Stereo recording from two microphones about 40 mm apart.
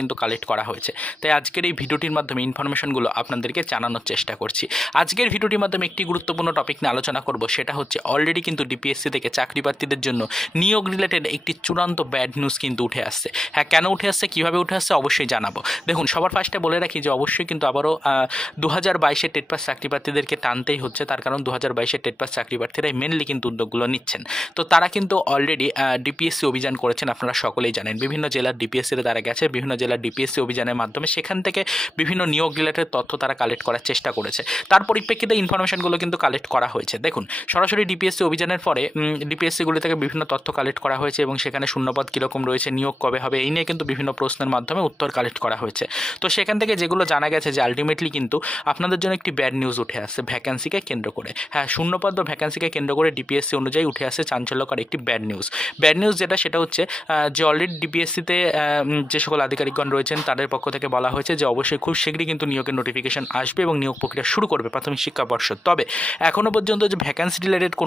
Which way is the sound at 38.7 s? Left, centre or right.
Left.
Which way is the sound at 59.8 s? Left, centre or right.
Left.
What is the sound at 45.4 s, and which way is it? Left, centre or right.
Speech, left.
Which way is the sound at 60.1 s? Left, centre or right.
Centre.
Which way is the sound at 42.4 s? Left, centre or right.
Left.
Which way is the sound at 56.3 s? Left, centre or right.
Left.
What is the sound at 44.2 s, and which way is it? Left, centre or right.
Speech, left.